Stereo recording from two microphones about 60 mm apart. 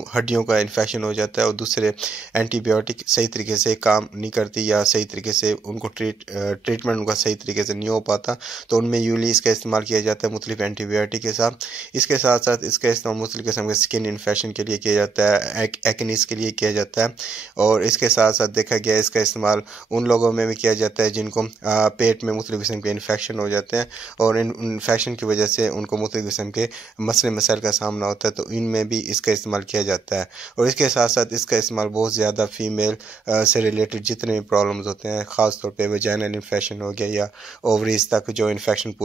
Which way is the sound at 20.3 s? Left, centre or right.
Centre.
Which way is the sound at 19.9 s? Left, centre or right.
Centre.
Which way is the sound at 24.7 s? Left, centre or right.
Centre.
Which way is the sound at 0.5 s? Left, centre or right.
Centre.